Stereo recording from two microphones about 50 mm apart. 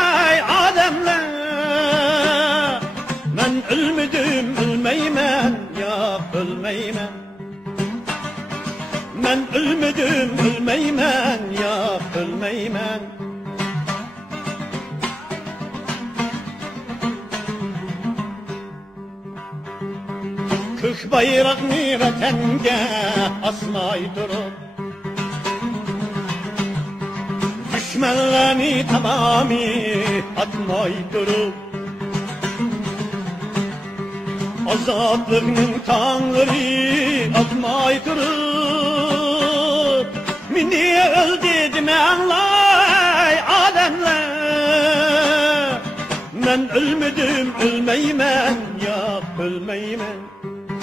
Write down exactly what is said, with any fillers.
Ademler men ölmedim ölmeymen ya ölmeymen men ölmedim ölmeymen ya ölmeymen Kök bayrağını vatenge asmay durup Düşmanlarını tamamı atmay durup Azablığının tanrı atmay durup Mini öldü demenlay ademler Men ölmedim ölmeymen ya ölmeymen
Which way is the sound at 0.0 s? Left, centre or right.
Centre.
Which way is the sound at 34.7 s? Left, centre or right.
Centre.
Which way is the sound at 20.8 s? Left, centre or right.
Centre.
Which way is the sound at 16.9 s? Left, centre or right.
Left.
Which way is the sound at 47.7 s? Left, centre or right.
Centre.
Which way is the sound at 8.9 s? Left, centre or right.
Centre.